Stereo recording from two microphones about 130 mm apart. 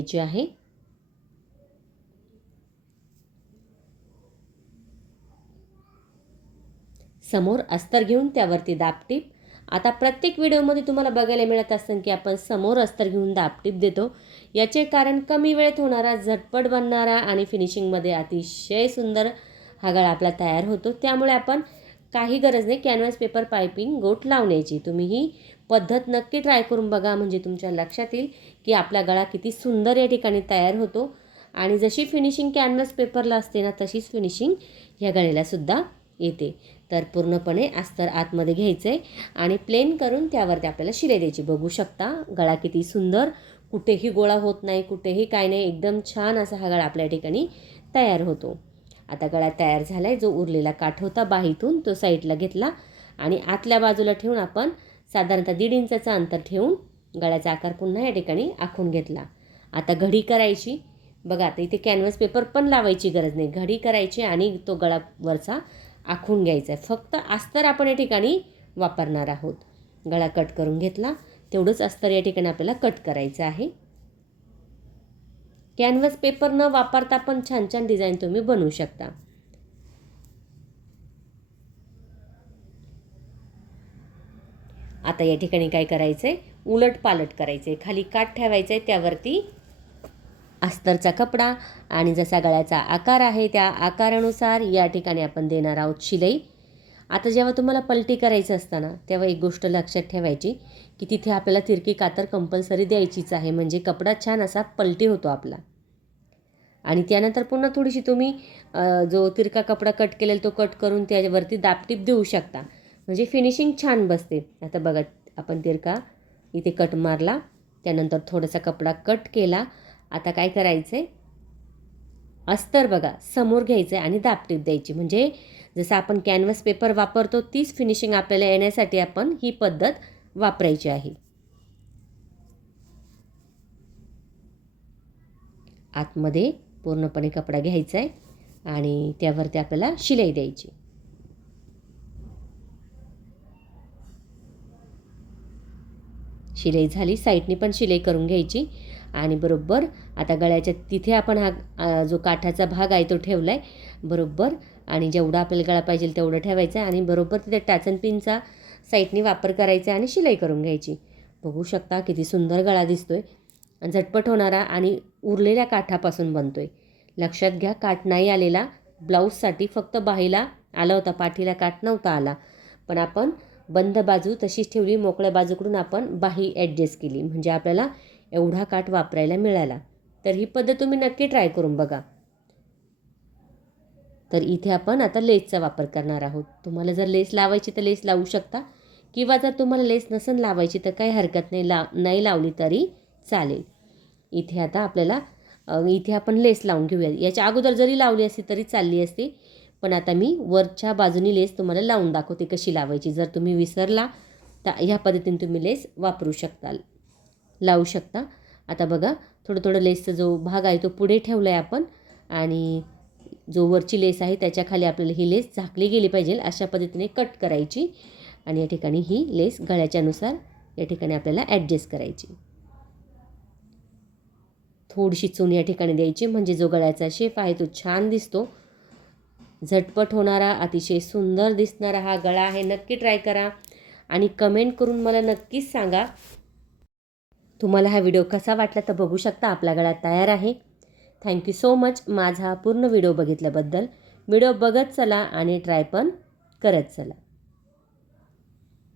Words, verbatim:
जे आहे समोर अस्तर घेऊन त्यावरती दाबटीप. आता प्रत्येक व्हिडिओमध्ये तुम्हाला बघायला मिळत असतं की आपण समोर अस्तर घेऊन दाबटीप देतो. याचे कारण कमी वेळेत होणारा, झटपट बनणारा आणि फिनिशिंगमध्ये अतिशय सुंदर हा गळा आपला तयार होतो. त्यामुळे आपण काही गरज नाही कॅनव्हास पेपर पायपिंग गोट लावण्याची. तुम्ही ही पद्धत नक्की ट्राय करून बघा, म्हणजे तुमच्या लक्षात येईल की आपला गळा किती सुंदर या ठिकाणी तयार होतो. आणि जशी फिनिशिंग कॅनव्हास पेपरला असते ना, तशीच फिनिशिंग ह्या गळ्याला सुद्धा येते. तर पूर्णपणे अस्तर आतमध्ये घ्यायचं आहे आणि प्लेन करून त्यावरती आपल्याला शिलाई द्यायची. बघू शकता गळा किती सुंदर, कुठेही गोळा होत नाही, कुठेही काय नाही, एकदम छान असा हा गळा आपल्या ठिकाणी तयार होतो. आता गळा तयार झाला आहे. जो उरलेला काठ होता बाहीतून तो साईडला घेतला आणि आतल्या बाजूला ठेवून आपण साधारणतः दीड इंचाचं अंतर ठेवून गळ्याचा आकार पुन्हा या ठिकाणी आखून घेतला. आता घडी करायची. बघा आता इथे कॅनव्हास पेपर पण लावायची गरज नाही, घडी करायची आणि तो गळा वरचा आखून घ्यायचा आहे. फक्त अस्तर आपण या ठिकाणी वापरणार आहोत. गळा कट करून घेतला, तेवढंच अस्तर या ठिकाणी आपल्याला कट करायचं आहे. कॅनव्हास पेपर न वापरता पण छान छान डिझाईन तुम्ही बनवू शकता. आता या ठिकाणी काय करायचं आहे, उलट पालट करायचं आहे. खाली काठ ठेवायचं आहे, त्यावरती अस्तरचा कपडा आणि जसा गळ्याचा आकार आहे त्या आकारानुसार या ठिकाणी आपण देणार आहोत शिलाई. आता जेव्हा तुम्हाला पलटी करायचं असताना तेव्हा एक गोष्ट लक्षात ठेवायची की तिथे आपल्याला तिरकी कातर कंपल्सरी द्यायचीच आहे, म्हणजे कपडा छान असा पलटी होतो आपला. आणि त्यानंतर पुन्हा थोडीशी तुम्ही जो तिरका कपडा कट केलेला तो कट करून त्यावरती दाबटीप देऊ शकता, म्हणजे फिनिशिंग छान बसते. आता बघा आपण तिरका इथे कट मारला, त्यानंतर थोडासा कपडा कट केला. आता काय करायचं आहे, अस्तर बघा समोर घ्यायचं आहे आणि दाबटीप द्यायची, म्हणजे जसं आपण कॅनव्हास पेपर वापरतो तीच फिनिशिंग आपल्याला येण्यासाठी आपण ही पद्धत वापरायची आहे. आतमध्ये पूर्णपणे कपडा घ्यायचा आहे आणि त्यावरती आपल्याला शिलाई द्यायची. शिलाई झाली, साईडनी पण शिलाई करून घ्यायची आणि बरोबर आता गळ्याच्या तिथे आपण हा जो काठाचा भाग आहे तो ठेवला आहे बरोबर, आणि जेवढा आपल्याला गळा पाहिजे तेवढं ठेवायचं आहे आणि बरोबर तिथे टाचन पिनचा साईडनी वापर करायचा आणि शिलाई करून घ्यायची. बघू शकता किती सुंदर गळा दिसतोय, झटपट होणारा आणि उरलेल्या काठापासून बनतोय. लक्षात घ्या काठ नाही आलेला ब्लाऊजसाठी, फक्त बाहीला आला होता, पाठीला काठ नव्हता आला. पण आपण बंद बाजू तशीच ठेवली, मोकळ्या बाजूकडून आपण बाही ॲडजस्ट केली, म्हणजे आपल्याला एवढा काठ वापरायला मिळाला. तर ही पद्धत तुम्ही नक्की ट्राय करून बघा. तर इथे आपण आता लेसचा वापर करणार आहोत. तुम्हाला जर लेस लावायची तर लेस लावू शकता, किंवा जर तुम्हाला लेस नसेल लावायची तर काही हरकत नाही, ला नाही लावली तरी चालेल. इथे आता आपल्याला इथे आपण लेस लावून घेऊया. याच्या अगोदर जरी लावली असती तरी चालली असती, पण आता मी वरच्या बाजूनी लेस तुम्हाला लावून दाखवते कशी लावायची. जर तुम्ही विसरला तर ह्या पद्धतीने तुम्ही लेस वापरू शकता, लावू शकता. आता बघा थोडं थोडं लेसचा जो भाग आहे तो पुढे ठेवला आहे आपण, आणि जो वरची लेस आहे त्याच्या खाली आपल्याला ही लेस झाकली गेली पाहिजे अशा पद्धतीने कट करायची. आणि या ठिकाणी ही लेस गळ्याच्यानुसार या ठिकाणी आपल्याला ॲडजस्ट करायची. थोडीशी चून या ठिकाणी द्यायची, म्हणजे जो गळ्याचा शेप आहे तो छान दिसतो. झटपट होणारा अतिशय सुंदर दिसणारा हा गळा आहे. नक्की ट्राय करा आणि कमेंट करून मला नक्कीच सांगा तुम्हाला हा व्हिडिओ कसा वाटला. तर बघू शकता आपला गळा तयार आहे. थँक्यू सो मच माझा पूर्ण व्हिडिओ बघितल्याबद्दल. व्हिडिओ बघत चला आणि ट्राय पण करत चला.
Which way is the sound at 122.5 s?
35° right (ahead or behind).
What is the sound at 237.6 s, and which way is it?
A woman's voice, 35° right (ahead or behind).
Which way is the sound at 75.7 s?
45° right (ahead or behind).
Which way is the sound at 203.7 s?
40° right (ahead or behind).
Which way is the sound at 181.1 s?
40° right (ahead or behind).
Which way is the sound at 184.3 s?
35° right (ahead or behind).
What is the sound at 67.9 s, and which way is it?
A woman's voice, 40° right (ahead or behind).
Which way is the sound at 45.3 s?
45° right (ahead or behind).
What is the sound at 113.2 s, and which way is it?
A woman's voice, 30° right (ahead or behind).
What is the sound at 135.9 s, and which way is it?
A woman's voice, 35° right (ahead or behind).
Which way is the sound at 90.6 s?
25° right (ahead or behind).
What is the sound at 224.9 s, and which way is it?
A woman's voice, 40° right (ahead or behind).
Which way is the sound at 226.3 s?
35° right (ahead or behind).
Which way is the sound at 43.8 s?
45° right (ahead or behind).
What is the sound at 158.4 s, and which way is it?
A woman's voice, 40° right (ahead or behind).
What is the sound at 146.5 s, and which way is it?
A woman's voice, 35° right (ahead or behind).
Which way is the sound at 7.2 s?
40° right (ahead or behind).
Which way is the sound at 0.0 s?
40° right (ahead or behind).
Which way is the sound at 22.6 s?
40° right (ahead or behind).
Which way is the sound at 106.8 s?
35° right (ahead or behind).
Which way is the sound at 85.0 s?
45° right (ahead or behind).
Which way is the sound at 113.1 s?
30° right (ahead or behind).